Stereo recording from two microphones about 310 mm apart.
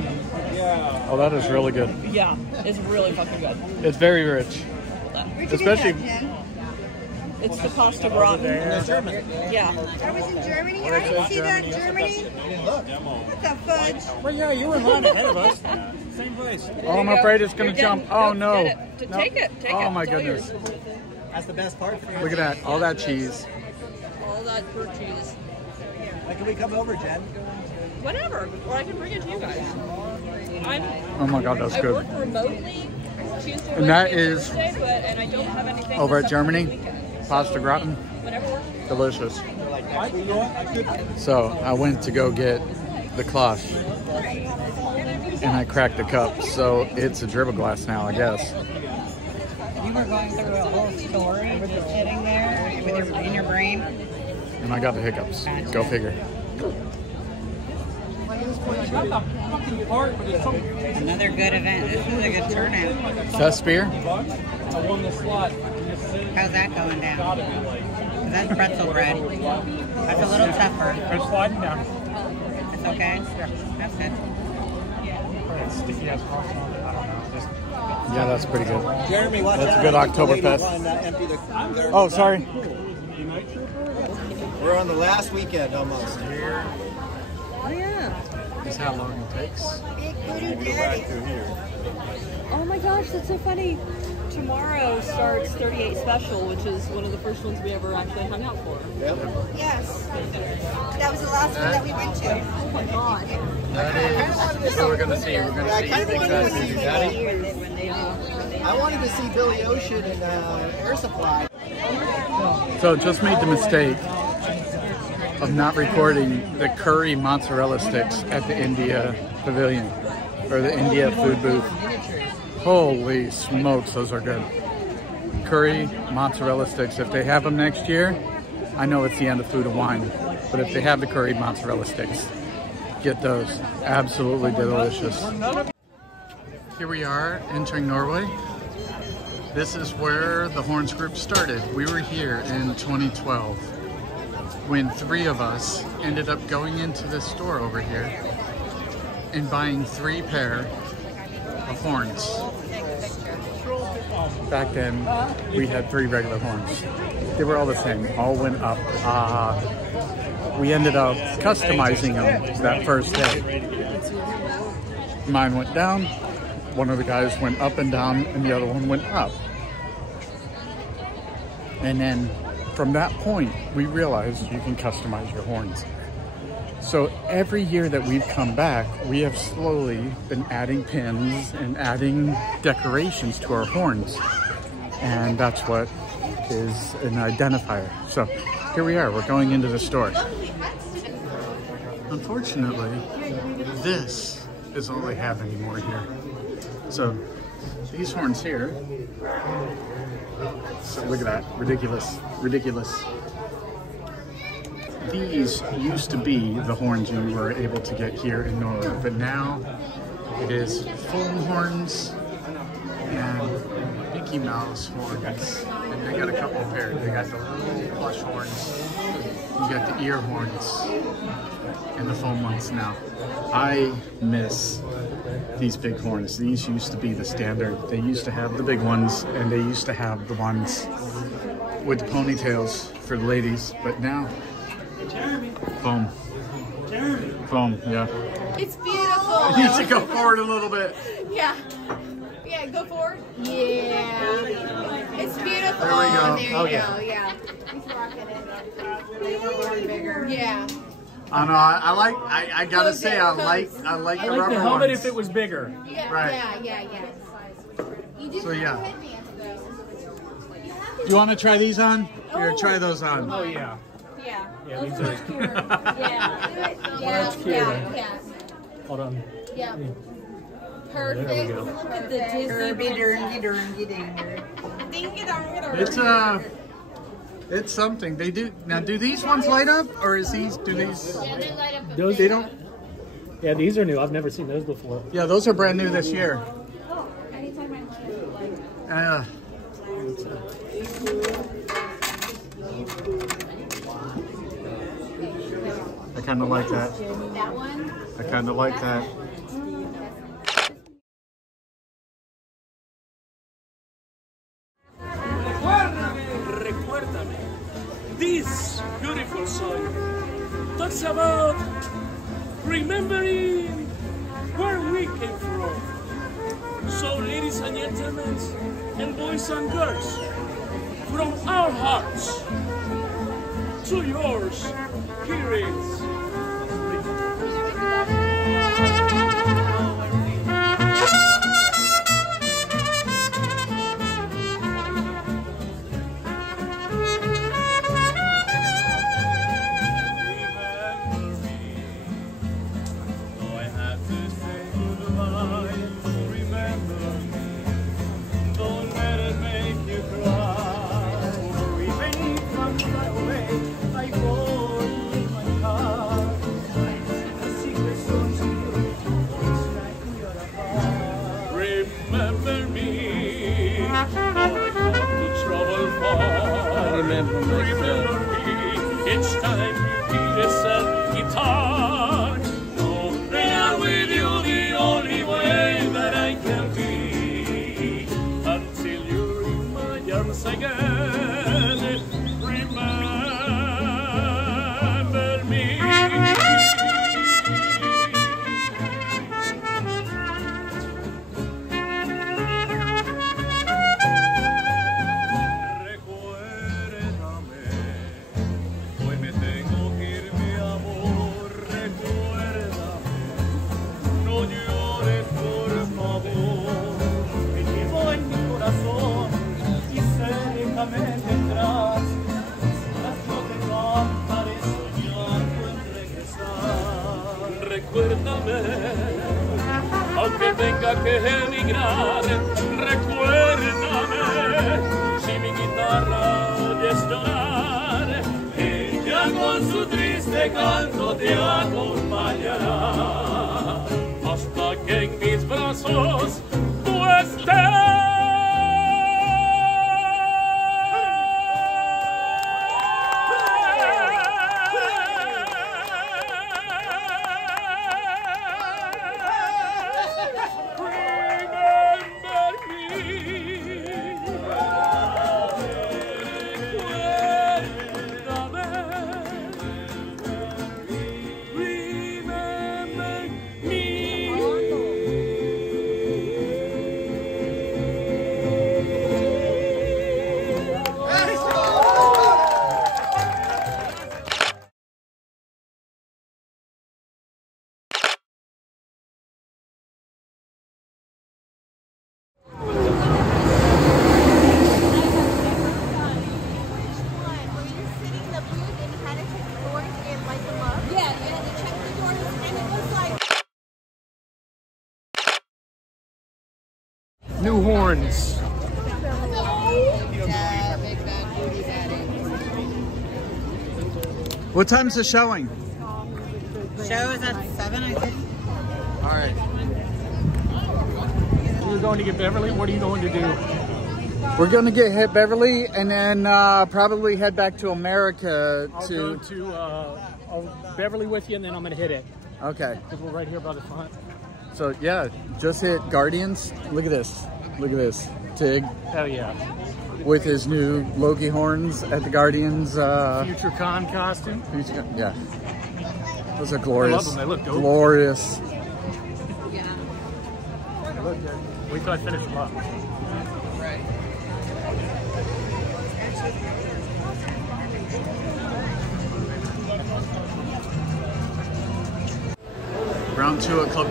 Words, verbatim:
Yeah. Oh, that is really good. Yeah, it's really fucking good. It's very rich. Especially... It's the pasta gratin. In Germany. Yeah. I was in Germany. I didn't see that in Germany. What the fudge? Well, yeah, you were in line ahead of us. Same place. Oh, I'm afraid it's going to jump. Oh, no. To no. Take it. Take oh, it. my goodness. That's the best part. Look at that. All that cheese. All that fruit cheese. Like, can we come over, Jen? Whatever. Or I can bring it to you guys. I'm, oh, my God. That's I good. I work remotely. Tuesday, and that is Tuesday, but, and I don't have anything over at Germany. Pasta gratin, delicious. So I went to go get the cloche and I cracked the cup, so it's a dribble glass now, I guess. You were going through a whole story just sitting there with your, in your brain. And I got the hiccups. Gotcha. Go figure. Another good event. This is a good turnout. Test spear? I won the slot. How's that going down? That's pretzel bread. That's a little tougher. It's sliding down. That's okay? Yeah. That's good. Sticky ass pasta on it. I don't know. Just... Yeah, that's pretty good. Jeremy, watch that's a good Oktoberfest. Oh, sorry. We're on the last weekend almost. Here. Oh, yeah. This is how long it takes. We go back to here. Oh my gosh, that's so funny. Tomorrow starts thirty-eight Special, which is one of the first ones we ever actually hung out for. Yep. Yes. That was the last one that we went to. Oh my god. That is. So we're going to see. We're going to see Big Fat Daddy. I wanted to see Billy Ocean and uh, Air Supply. So just made the mistake of not recording the curry mozzarella sticks at the India Pavilion, or the India food booth. Holy smokes, those are good. Curry mozzarella sticks. If they have them next year, I know it's the end of Food and Wine, but if they have the curry mozzarella sticks, get those. Absolutely delicious. Here we are entering Norway. This is where the Horns Group started. We were here in twenty twelve when three of us ended up going into this store over here and buying three pair of horns. Back then, we had three regular horns. They were all the same, all went up. Uh, we ended up customizing them that first day. Mine went down, one of the guys went up and down, and the other one went up. And then from that point, we realized you can customize your horns. So every year that we've come back, we have slowly been adding pins and adding decorations to our horns. And that's what is an identifier. So here we are, we're going into the store. Unfortunately, this is all they have anymore here. So these horns here, so look at that, ridiculous, ridiculous. These used to be the horns you were able to get here in Norway, but now it is foam horns and Mickey Mouse horns. And they got a couple of pairs. They got the little plush horns, you got the ear horns, and the foam ones now. I miss these big horns. These used to be the standard. They used to have the big ones, and they used to have the ones with the ponytails for the ladies, but now foam. Foam, yeah. It's beautiful. You should go forward a little bit. Yeah. Yeah, go forward. Yeah. It's beautiful. There we go. There oh, you yeah. go. Yeah. He's rocking it. Bigger. Yeah. I know. I, I like. I, I gotta close say, it, I like. I like I the like rubber the helmet ones. If it was bigger. Yeah, right. Yeah, yeah, yeah. You do so yeah. Do you want to try these on? Oh. Here, try those on. Oh yeah. Yeah. Yeah, these are cute. Yeah. Yeah. That's cute. Yeah. Yeah. Hold on. Yeah. Perfect. There we go. Look at the Disney. It's uh, It's something. They do now. Do these ones light up, or is these? Do these? Yeah, they light up. Those they don't. Yeah, these are new. I've never seen those before. Yeah, those are brand new this year. Oh, anytime I light it, like. Uh, I kind of like that. That one. I kind of like that. This beautiful song talks about remembering where we came from. So, ladies and gentlemen, and boys and girls, from our hearts to yours, here is. Remember me, oh, I have to travel far. I remember myself. Remember me, each time you hear a sad guitar. Know that I'm with you the only way that I can be. Until you're in my arms again, remember me. Recuérdame, aunque tenga que emigrar, recuérdame, si mi guitarra oyes llorar, ella con su triste canto te acompañará, hasta que en mis brazos tú estés. New horns. Yeah, big bad booty daddy. What time's the showing? Show is at seven, I think. All right. You're going to get Beverly? What are you going to do? We're going to get hit Beverly and then uh, probably head back to America. I'll to go to uh, I'll Beverly with you and then I'm going to hit it. Okay. Because we're right here by the front. So yeah, just hit Guardians. Look at this. Look at this. Tig. Oh yeah. With his new Loki horns at the Guardians. Uh, Future Con costume. Future Con, yeah. Those are glorious. I love them. They look dope. Glorious. Yeah. They look good. Wait till I finish them up. Right. Round two at Club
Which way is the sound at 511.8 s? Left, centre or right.
Centre.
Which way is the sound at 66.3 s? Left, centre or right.
Right.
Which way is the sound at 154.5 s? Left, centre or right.
Centre.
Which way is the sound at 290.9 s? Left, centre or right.
Centre.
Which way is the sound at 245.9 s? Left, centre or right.
Centre.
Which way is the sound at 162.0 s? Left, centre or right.
Right.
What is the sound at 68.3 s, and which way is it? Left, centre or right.
Speech, right.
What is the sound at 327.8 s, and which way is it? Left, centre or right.
Music, centre.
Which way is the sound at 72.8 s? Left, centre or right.
Right.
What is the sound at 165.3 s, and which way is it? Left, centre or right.
Speech, centre.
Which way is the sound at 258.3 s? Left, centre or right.
Centre.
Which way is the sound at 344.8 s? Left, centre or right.
Centre.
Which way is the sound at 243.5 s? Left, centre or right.
Left.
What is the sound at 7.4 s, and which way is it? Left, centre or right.
Speech, right.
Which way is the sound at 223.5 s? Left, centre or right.
Centre.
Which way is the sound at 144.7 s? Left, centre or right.
Centre.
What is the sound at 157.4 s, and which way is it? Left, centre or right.
A man's voice, centre.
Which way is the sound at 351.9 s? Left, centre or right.
Centre.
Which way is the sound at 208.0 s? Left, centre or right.
Centre.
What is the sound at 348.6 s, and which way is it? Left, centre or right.
Music, centre.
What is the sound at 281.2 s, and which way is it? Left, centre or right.
A woman's voice, left.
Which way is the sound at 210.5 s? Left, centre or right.
Centre.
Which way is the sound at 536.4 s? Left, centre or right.
Centre.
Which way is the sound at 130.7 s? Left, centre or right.
Centre.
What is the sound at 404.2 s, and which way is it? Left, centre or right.
Music, centre.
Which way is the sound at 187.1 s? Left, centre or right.
Centre.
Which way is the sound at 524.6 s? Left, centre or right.
Centre.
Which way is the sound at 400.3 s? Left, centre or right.
Centre.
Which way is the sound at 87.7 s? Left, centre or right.
Left.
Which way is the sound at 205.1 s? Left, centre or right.
Centre.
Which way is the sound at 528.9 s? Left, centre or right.
Centre.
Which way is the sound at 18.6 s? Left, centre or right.
Right.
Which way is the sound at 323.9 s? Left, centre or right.
Centre.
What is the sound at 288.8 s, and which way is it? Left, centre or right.
A man's voice, centre.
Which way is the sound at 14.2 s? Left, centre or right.
Centre.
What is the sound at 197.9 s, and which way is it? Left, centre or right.
Speech, centre.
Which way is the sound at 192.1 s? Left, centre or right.
Centre.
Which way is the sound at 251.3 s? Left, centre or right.
Centre.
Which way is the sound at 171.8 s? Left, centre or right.
Centre.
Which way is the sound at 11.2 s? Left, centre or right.
Left.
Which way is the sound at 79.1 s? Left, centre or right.
Centre.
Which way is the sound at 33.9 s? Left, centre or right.
Centre.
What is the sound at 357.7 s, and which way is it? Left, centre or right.
Music, centre.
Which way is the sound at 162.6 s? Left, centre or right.
Centre.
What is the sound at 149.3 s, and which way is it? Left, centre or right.
Speech, centre.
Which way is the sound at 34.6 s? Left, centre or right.
Right.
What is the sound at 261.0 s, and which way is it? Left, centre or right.
A man's voice, centre.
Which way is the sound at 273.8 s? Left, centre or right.
Left.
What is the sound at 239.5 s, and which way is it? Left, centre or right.
A man's voice, centre.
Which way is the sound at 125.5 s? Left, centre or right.
Centre.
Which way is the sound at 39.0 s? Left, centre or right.
Centre.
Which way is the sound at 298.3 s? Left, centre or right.
Centre.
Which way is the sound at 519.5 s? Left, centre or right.
Centre.